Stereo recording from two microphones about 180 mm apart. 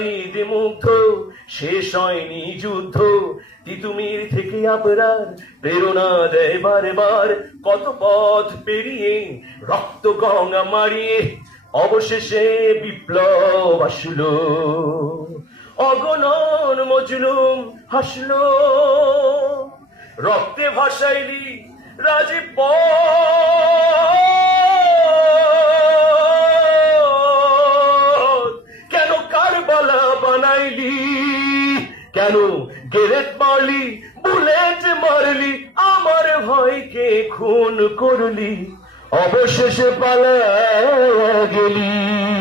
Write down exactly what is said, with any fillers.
মুগ্ধ শেষ হয়নি যুদ্ধ, তিতুমির থেকে আপনার প্রেরণা দেয় বারে বার, কত পথ পেরিয়ে রক্ত গঙ্গা মারিয়ে অবশেষে বিপ্লব আসলো, অগণন মজলুম হাসলো, রক্তে ভাসাইলি রাজীব পথ, কেন কারবালা বানাইলি, কেন গেরেত মারলি, বুলেট মারলি, আমার ভাইকে খুন করলি, অবশেষে পালা গেলি।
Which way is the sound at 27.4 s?
25° left (ahead or behind).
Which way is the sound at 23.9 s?
25° left (ahead or behind).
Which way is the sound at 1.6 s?
25° left (ahead or behind).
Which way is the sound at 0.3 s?
30° left (ahead or behind).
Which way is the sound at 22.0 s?
25° left (ahead or behind).